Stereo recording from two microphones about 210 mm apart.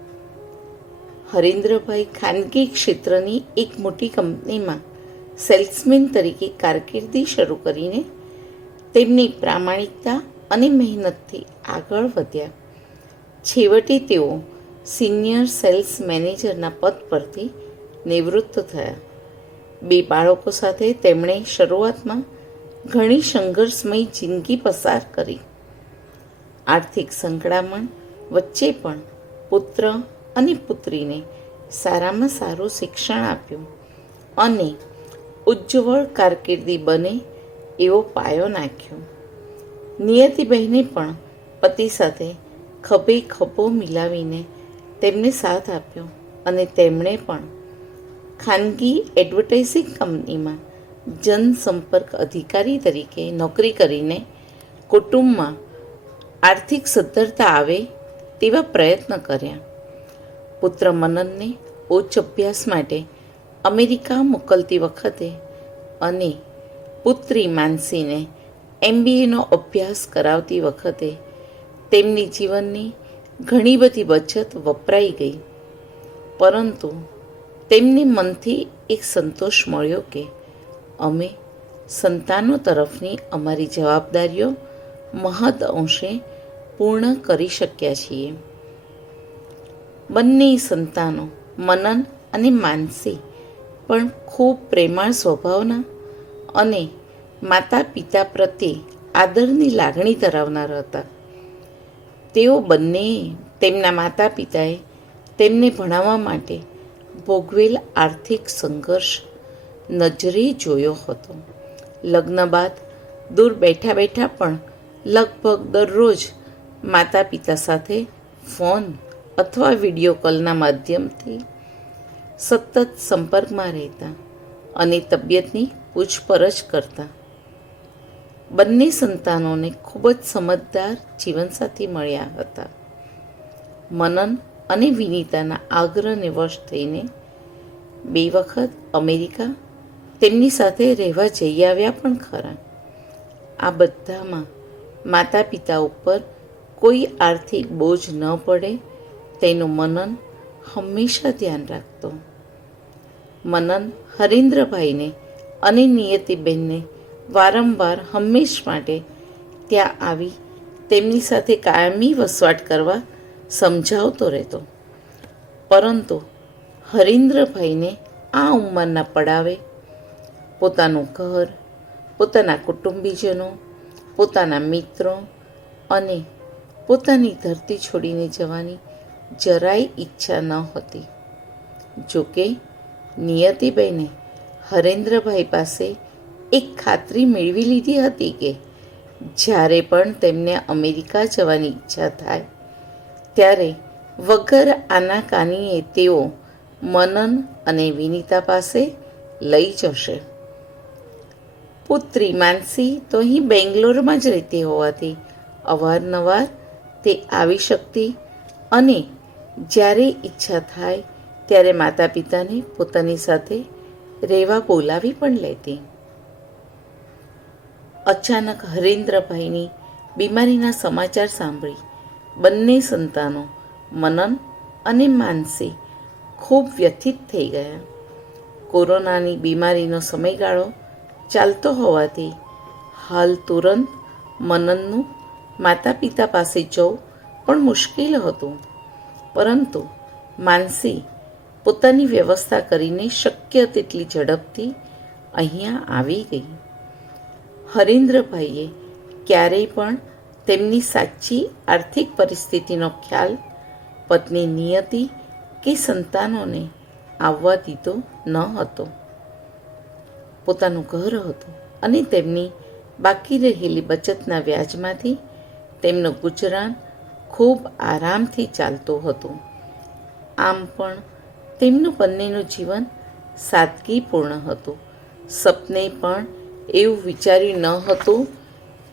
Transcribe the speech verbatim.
હરીન્દ્રભાઈ ખાનગી ક્ષેત્રની એક મોટી કંપનીમાં સેલ્સમેન તરીકે કારકિર્દી શરૂ કરીને તેમની પ્રામાણિકતા અને મહેનતથી આગળ વધ્યા. છેવટે તેઓ સિનિયર સેલ્સ મેનેજરના પદ પરથી નિવૃત્ત થયા. બે બાળકો સાથે તેમણે શરૂઆતમાં ઘણી સંઘર્ષમય જિંદગી પસાર કરી. આર્થિક સંકળામણ વચ્ચે પણ પુત્ર અને પુત્રીને સારામાં સારું શિક્ષણ આપ્યું અને ઉજ્જવળ કારકિર્દી બને એવો પાયો નાખ્યો. નિયતિબહેને પણ પતિ સાથે ખભે ખભો મિલાવીને તેમને સાથ આપ્યો અને તેમણે પણ ખાનગી એડવર્ટાઇઝિંગ કંપનીમાં જનસંપર્ક અધિકારી તરીકે નોકરી કરીને કુટુંબમાં આર્થિક સદ્ધરતા આવે તેવા પ્રયત્ન કર્યા. પુત્ર મનનને ઉચ્ચ અભ્યાસ માટે અમેરિકા મોકલતી વખતે અને પુત્રી માનસીને એમબીએનો અભ્યાસ કરાવતી વખતે તેમની જીવનની ઘણી બધી બચત વપરાઈ ગઈ. પરંતુ તેમને મનથી એક સંતોષ મળ્યો કે અમે સંતાનો તરફની અમારી જવાબદારીઓ મહદ અંશે પૂર્ણ કરી શક્યા છીએ. બંને સંતાનો મનન અને માનસી પણ ખૂબ પ્રેમાળ સ્વભાવના અને માતા પિતા પ્રત્યે આદરની લાગણી ધરાવનાર હતા. તેઓ બંનેએ તેમના માતા પિતાએ તેમને ભણાવવા માટે ભોગવેલ આર્થિક સંઘર્ષ નજરે જોયો હતો. લગ્ન બાદ દૂર બેઠા બેઠા પણ લગભગ દરરોજ માતા પિતા સાથે ફોન અથવા વિડીયો કોલના માધ્યમથી સતત સંપર્કમાં રહેતા અને તબિયતની પૂછપરછ કરતા. બંને સંતાનોને ખૂબ જ સમજદાર જીવનસાથી મળ્યા હતા. મનન અને વિનીતાના આગ્રહને વશ થઈને બે વખત અમેરિકા તેમની સાથે રહેવા જઈ આવ્યા પણ ખરા. આ બધામાં માતા પિતા ઉપર કોઈ આર્થિક બોજ ન પડે તેનું મનન હંમેશા ધ્યાન રાખતો. મનન હરીન્દ્રભાઈને અને નિયતિબેનને વારંવાર હંમેશ માટે ત્યાં આવી તેમની સાથે કાયમી વસવાટ કરવા સમજાવતો રહેતો. પરંતુ હરીન્દ્રભાઈને આ ઉંમરના પડાવે પોતાનું ઘર, પોતાના કુટુંબીજનો, પોતાના મિત્રો અને પોતાની ધરતી છોડીને જવાની જરાય ઈચ્છા ન હતી. જોકે નિયતિબેને હરેન્દ્રભાઈ પાસે એક ખાતરી મેળવી લીધી હતી કે જ્યારે પણ તેમને અમેરિકા જવાની ઈચ્છા થાય ત્યારે વગર આનાકાનીએ તેઓ મનન અને વિનીતા પાસે લઈ જશે. પુત્રી માનસી તો અહીં બેંગ્લોરમાં જ રહેતી હોવાથી અવારનવાર તે આવી શકતી અને જ્યારે ઈચ્છા થાય ત્યારે માતા પિતાને પોતાની સાથે રહેવા બોલાવી પણ લેતી. અચાનક હરેન્દ્રભાઈની બીમારીના સમાચાર સાંભળી બંને સંતાનો મનન અને માનસી ખૂબ વ્યથિત થઈ ગયા. કોરોનાની બીમારીનો સમયગાળો ચાલતો હોવાથી હાલ તુરંત મનનનું માતા પિતા પાસે જવું પણ મુશ્કેલ હતું. પરંતુ માનસી પોતાની વ્યવસ્થા કરીને શક્ય તેટલી ઝડપથી અહીંયા આવી ગઈ. હરેન્દ્રભાઈએ ક્યારેય પણ તેમની સાચી આર્થિક પરિસ્થિતિનો ખ્યાલ પત્ની નિયતિ કે સંતાનોને આવવા દીધો ન હતો. પોતાનું ઘર હતું અને તેમની બાકી રહેલી બચતના વ્યાજમાંથી તેમનું ગુજરાન ખૂબ આરામથી ચાલતું હતું. આમ પણ તેમનું બંનેનું જીવન સાદગીપૂર્ણ હતું. સપને પણ એવું વિચાર્યું ન હતું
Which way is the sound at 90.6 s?
Centre (ahead or behind).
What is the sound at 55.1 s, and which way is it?
Speech, centre (ahead or behind).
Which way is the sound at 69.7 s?
Centre (ahead or behind).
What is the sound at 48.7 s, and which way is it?
A woman's voice, 10° right (ahead or behind).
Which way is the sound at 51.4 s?
Centre (ahead or behind).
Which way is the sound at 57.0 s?
Centre (ahead or behind).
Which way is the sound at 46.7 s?
30° right (ahead or behind).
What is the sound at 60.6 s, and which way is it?
Speech, centre (ahead or behind).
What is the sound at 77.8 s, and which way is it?
Speech, centre (ahead or behind).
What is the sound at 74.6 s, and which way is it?
Speech, 30° right (ahead or behind).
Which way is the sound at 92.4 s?
Centre (ahead or behind).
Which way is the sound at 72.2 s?
Centre (ahead or behind).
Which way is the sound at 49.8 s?
Centre (ahead or behind).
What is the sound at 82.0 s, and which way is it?
Speech, centre (ahead or behind).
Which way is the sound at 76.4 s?
Centre (ahead or behind).